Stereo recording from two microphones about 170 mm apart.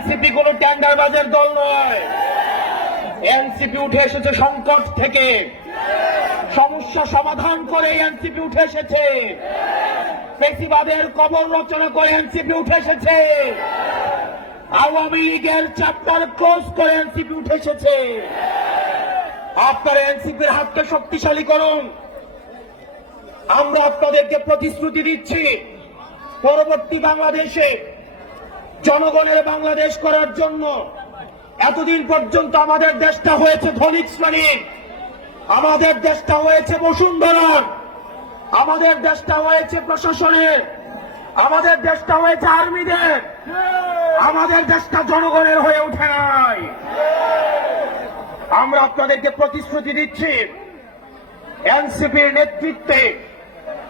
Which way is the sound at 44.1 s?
20° left (ahead or behind).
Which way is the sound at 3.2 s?
35° left (ahead or behind).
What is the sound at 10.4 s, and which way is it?
A man's voice, 35° left (ahead or behind).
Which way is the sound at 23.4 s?
40° left (ahead or behind).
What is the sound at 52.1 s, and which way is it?
Speech, 20° left (ahead or behind).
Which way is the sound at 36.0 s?
40° left (ahead or behind).